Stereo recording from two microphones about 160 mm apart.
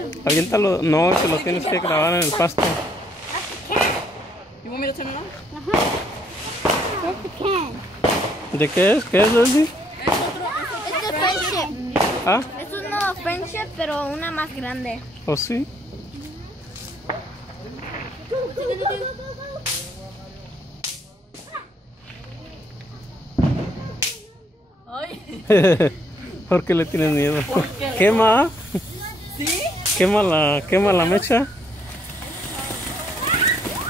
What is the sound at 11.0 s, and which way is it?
Children playing, 25° left (ahead or behind).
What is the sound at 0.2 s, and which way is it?
Speech, 20° left (ahead or behind).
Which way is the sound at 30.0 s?
5° left (ahead or behind).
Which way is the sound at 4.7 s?
70° left (ahead or behind).